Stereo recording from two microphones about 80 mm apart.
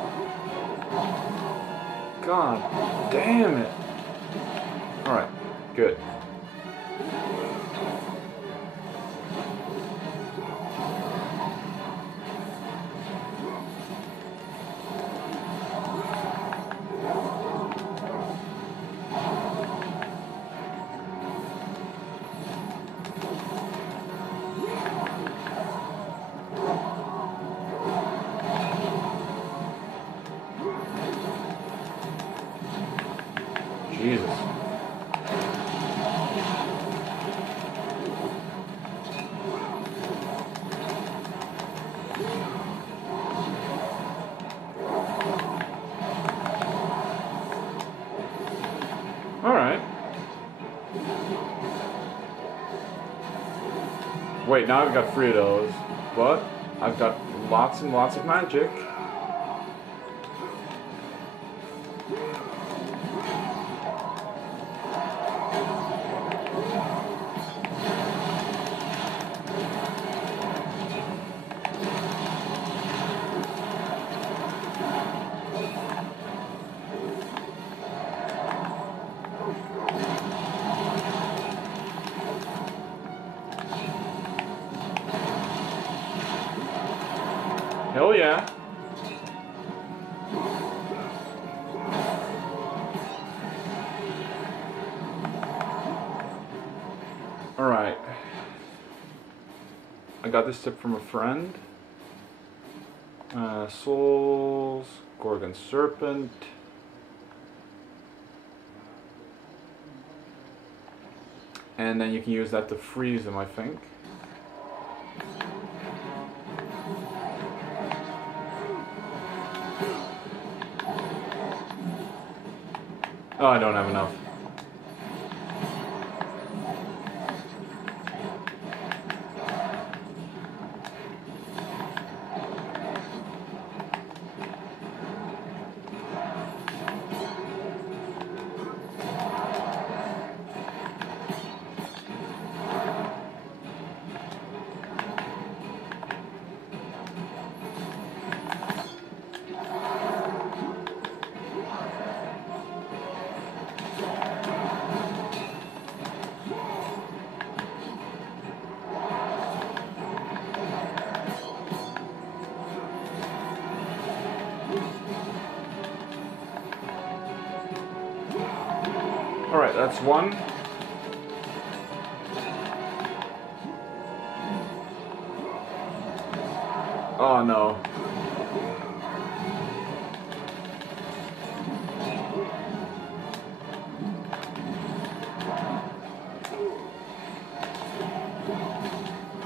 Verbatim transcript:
God damn it. Alright, good. Jesus. All right. Wait, now I've got three of those, but I've got lots and lots of magic. Hell yeah. Alright. I got this tip from a friend. Uh, souls, Gorgon Serpent. And then you can use that to freeze them, I think. Oh, I don't have enough. Alright, that's one. Oh no.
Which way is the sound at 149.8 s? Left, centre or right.
Centre.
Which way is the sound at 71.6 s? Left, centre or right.
Centre.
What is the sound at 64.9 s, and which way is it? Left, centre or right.
Music, centre.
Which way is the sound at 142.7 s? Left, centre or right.
Centre.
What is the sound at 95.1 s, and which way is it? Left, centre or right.
Music, centre.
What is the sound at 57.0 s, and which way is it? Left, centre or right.
Speech, centre.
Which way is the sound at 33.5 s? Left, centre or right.
Centre.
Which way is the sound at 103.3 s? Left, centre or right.
Centre.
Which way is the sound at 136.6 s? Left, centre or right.
Centre.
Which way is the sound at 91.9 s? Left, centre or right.
Centre.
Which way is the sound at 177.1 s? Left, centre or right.
Centre.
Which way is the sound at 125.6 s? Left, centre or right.
Centre.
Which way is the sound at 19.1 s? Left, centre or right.
Centre.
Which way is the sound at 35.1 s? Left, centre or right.
Centre.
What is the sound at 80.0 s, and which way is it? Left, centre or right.
Music, centre.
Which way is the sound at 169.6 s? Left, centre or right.
Centre.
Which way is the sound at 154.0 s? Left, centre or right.
Centre.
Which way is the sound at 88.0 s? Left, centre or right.
Centre.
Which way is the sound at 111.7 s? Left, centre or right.
Centre.